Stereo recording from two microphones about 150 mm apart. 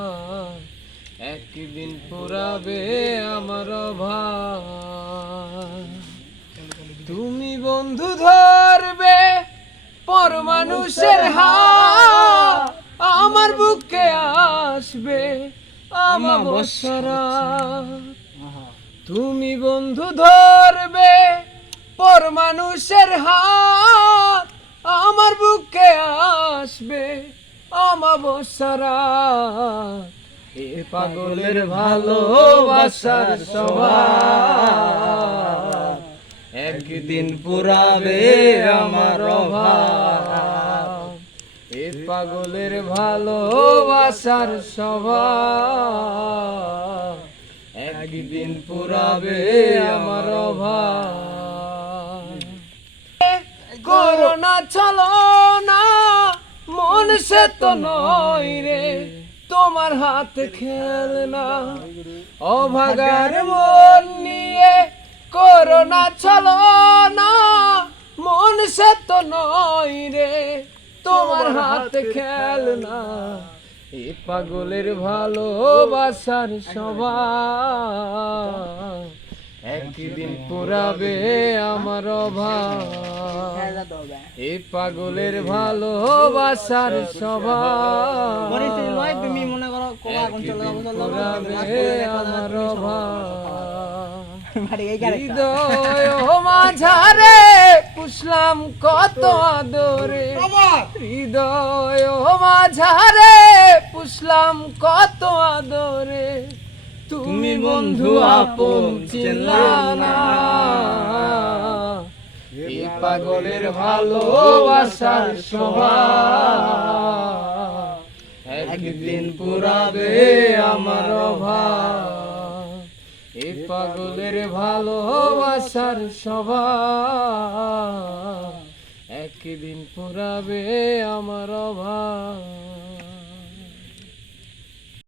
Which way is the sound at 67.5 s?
40° left (ahead or behind).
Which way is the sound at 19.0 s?
10° left (ahead or behind).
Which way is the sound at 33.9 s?
90° left.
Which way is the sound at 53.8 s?
50° left (ahead or behind).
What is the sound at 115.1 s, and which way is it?
Music, 45° left (ahead or behind).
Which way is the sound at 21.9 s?
15° left (ahead or behind).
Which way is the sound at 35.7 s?
55° left (ahead or behind).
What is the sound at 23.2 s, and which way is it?
Male singing, 15° left (ahead or behind).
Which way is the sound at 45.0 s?
35° left (ahead or behind).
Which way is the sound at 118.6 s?
65° left (ahead or behind).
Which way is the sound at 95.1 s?
40° left (ahead or behind).